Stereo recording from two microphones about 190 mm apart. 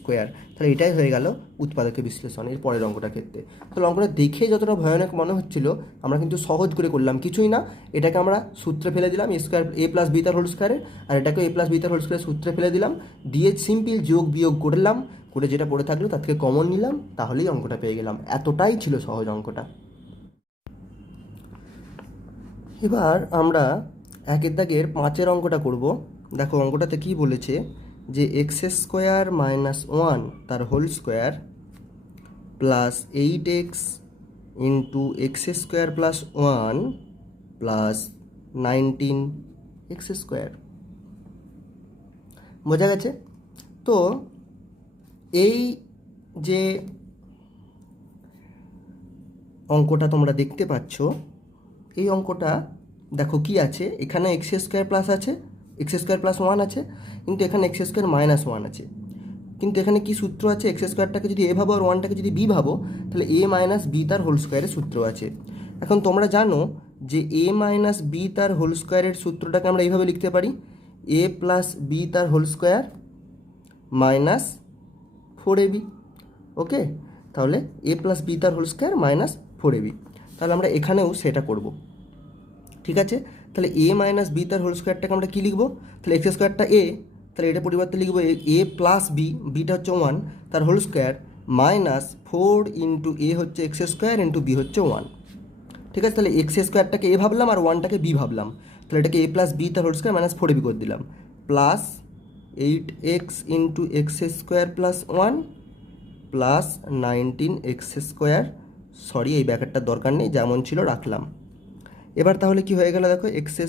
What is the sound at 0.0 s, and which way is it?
Speech, 45° left (ahead or behind).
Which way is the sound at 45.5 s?
30° left (ahead or behind).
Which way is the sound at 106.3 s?
30° left (ahead or behind).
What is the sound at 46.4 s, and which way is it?
A woman's voice, 25° left (ahead or behind).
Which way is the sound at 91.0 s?
35° left (ahead or behind).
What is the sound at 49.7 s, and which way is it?
Speech, 35° left (ahead or behind).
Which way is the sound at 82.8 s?
30° left (ahead or behind).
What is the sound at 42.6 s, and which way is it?
Speech, 20° left (ahead or behind).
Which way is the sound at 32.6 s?
30° left (ahead or behind).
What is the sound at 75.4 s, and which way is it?
Speech, 25° left (ahead or behind).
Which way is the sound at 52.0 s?
25° left (ahead or behind).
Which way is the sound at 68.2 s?
30° left (ahead or behind).